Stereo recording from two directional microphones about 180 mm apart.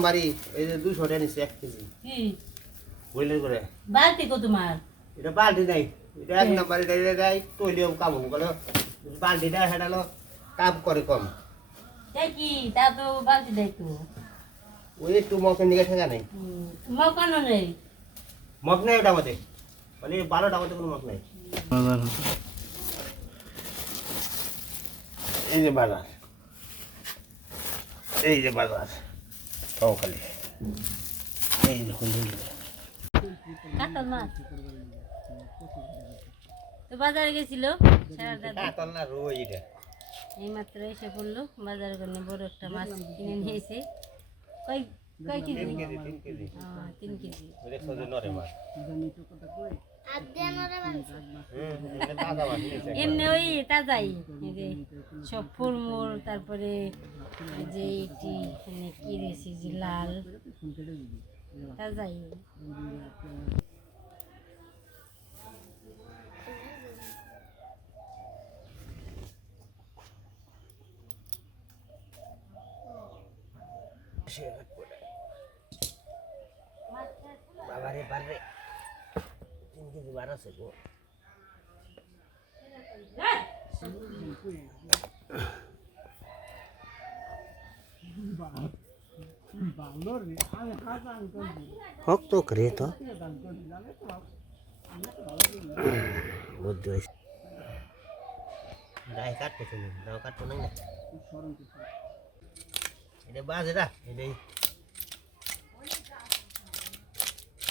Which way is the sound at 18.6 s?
10° left (ahead or behind).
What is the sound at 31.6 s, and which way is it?
Speech, 5° left (ahead or behind).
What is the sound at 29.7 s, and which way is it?
Speech, centre (ahead or behind).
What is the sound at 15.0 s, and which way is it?
Speech, 5° left (ahead or behind).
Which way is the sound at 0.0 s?
5° left (ahead or behind).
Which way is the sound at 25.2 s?
25° left (ahead or behind).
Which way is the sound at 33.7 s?
10° right (ahead or behind).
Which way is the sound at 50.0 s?
65° right (ahead or behind).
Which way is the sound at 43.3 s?
15° right (ahead or behind).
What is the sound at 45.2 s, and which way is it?
Speech, 10° right (ahead or behind).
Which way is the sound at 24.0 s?
20° left (ahead or behind).